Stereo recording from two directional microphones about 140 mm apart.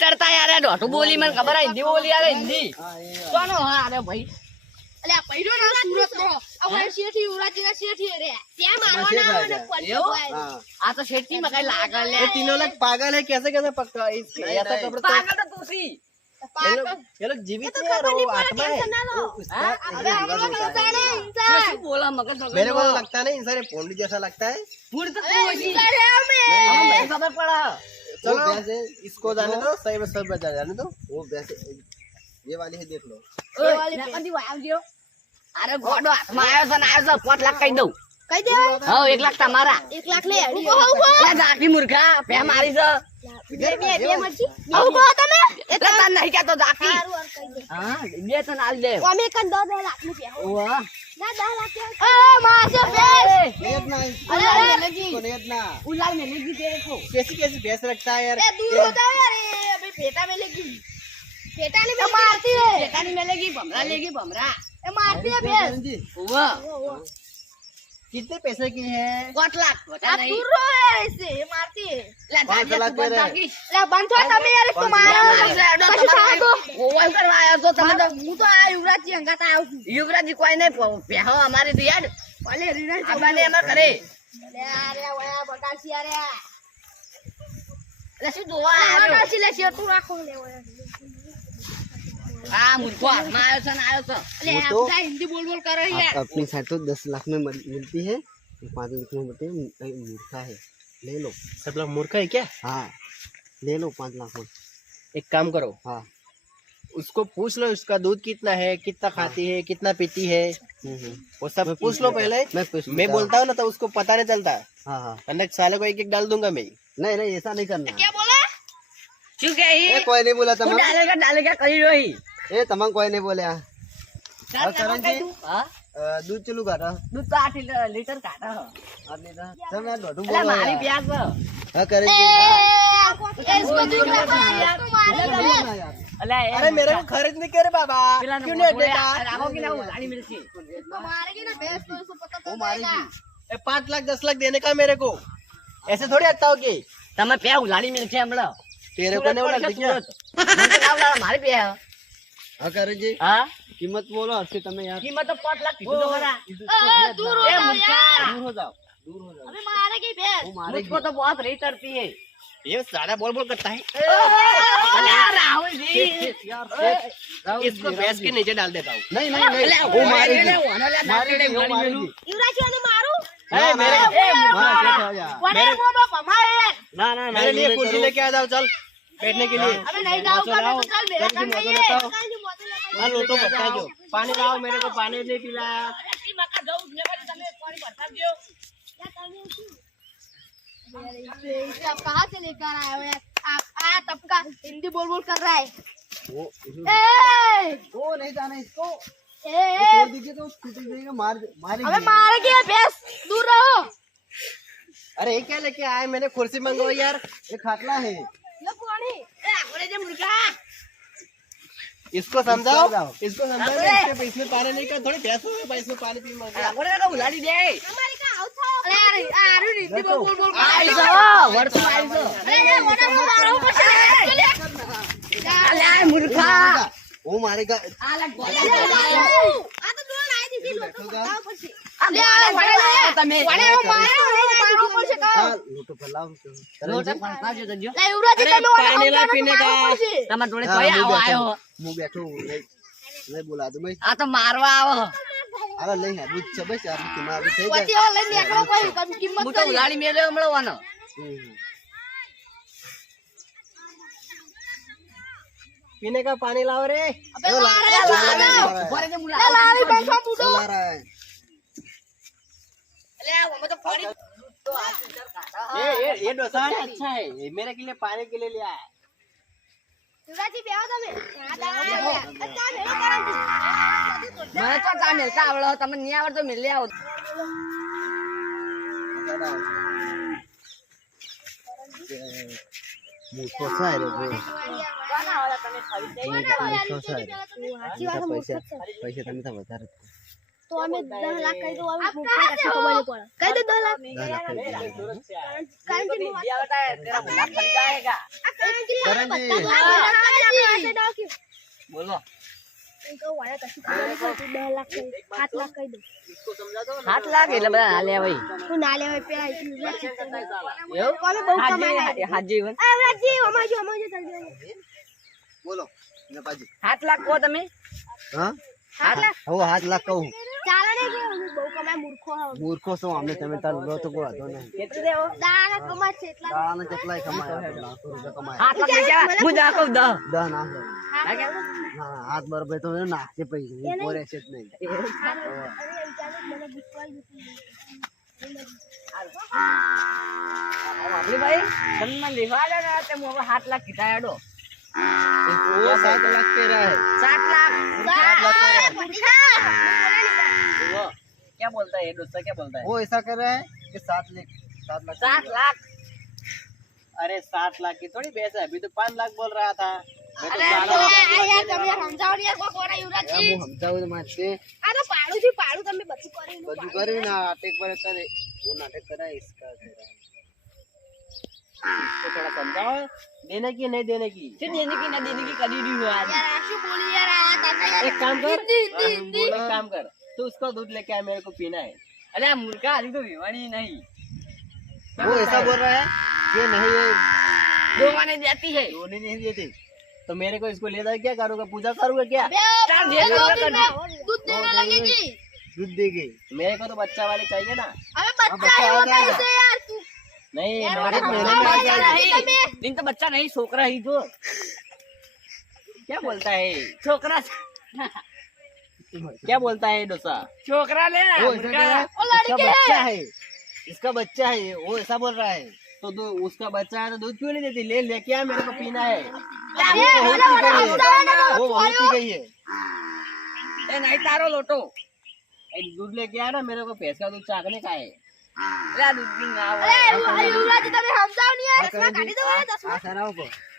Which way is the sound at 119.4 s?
70° right (ahead or behind).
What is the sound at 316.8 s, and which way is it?
A child's voice, 55° right (ahead or behind).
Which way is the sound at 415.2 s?
50° right (ahead or behind).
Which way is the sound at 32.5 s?
30° left (ahead or behind).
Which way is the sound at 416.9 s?
5° right (ahead or behind).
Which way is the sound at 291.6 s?
40° right (ahead or behind).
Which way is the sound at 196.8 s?
10° right (ahead or behind).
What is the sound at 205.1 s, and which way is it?
Speech, 35° right (ahead or behind).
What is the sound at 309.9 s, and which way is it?
Speech, 10° right (ahead or behind).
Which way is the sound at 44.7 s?
40° left (ahead or behind).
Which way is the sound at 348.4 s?
30° right (ahead or behind).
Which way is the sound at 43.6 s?
80° left.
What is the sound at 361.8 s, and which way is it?
Speech, 35° right (ahead or behind).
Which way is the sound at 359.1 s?
20° right (ahead or behind).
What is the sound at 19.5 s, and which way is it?
Speech, 25° left (ahead or behind).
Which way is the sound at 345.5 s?
65° right (ahead or behind).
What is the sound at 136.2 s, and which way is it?
Speech, 10° right (ahead or behind).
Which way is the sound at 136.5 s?
20° left (ahead or behind).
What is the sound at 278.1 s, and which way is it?
Livestock, 25° right (ahead or behind).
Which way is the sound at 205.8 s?
15° right (ahead or behind).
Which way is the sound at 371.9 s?
15° right (ahead or behind).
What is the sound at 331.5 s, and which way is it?
Speech, 15° right (ahead or behind).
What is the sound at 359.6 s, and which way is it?
Speech, 5° right (ahead or behind).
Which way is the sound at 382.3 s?
50° right (ahead or behind).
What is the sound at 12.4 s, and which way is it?
Speech, 20° right (ahead or behind).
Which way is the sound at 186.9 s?
55° right (ahead or behind).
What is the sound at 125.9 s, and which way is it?
Speech, 15° left (ahead or behind).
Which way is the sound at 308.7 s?
55° right (ahead or behind).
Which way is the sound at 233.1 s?
25° right (ahead or behind).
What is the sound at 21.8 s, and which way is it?
Speech, 35° left (ahead or behind).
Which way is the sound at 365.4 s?
20° right (ahead or behind).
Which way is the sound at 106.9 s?
20° right (ahead or behind).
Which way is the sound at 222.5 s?
85° right.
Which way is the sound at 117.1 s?
5° right (ahead or behind).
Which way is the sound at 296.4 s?
15° right (ahead or behind).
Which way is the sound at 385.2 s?
25° right (ahead or behind).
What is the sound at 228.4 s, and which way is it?
Children playing, 35° left (ahead or behind).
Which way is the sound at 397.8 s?
20° right (ahead or behind).